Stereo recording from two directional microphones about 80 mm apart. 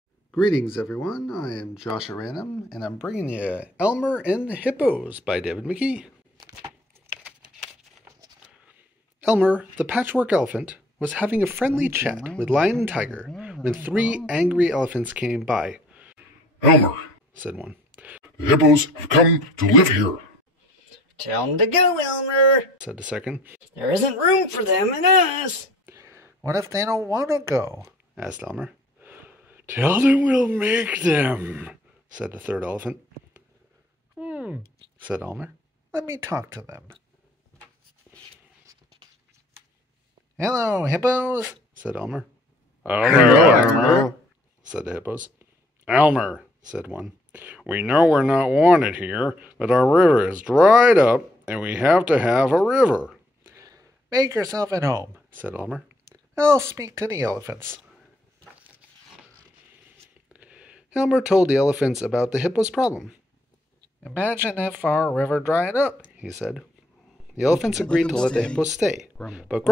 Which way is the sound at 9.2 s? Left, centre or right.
Right.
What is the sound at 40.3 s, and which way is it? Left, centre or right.
Speech, right.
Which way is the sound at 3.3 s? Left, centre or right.
Centre.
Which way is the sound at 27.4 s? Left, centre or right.
Right.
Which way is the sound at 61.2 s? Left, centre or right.
Centre.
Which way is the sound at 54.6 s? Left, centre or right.
Right.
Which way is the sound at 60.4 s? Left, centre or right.
Centre.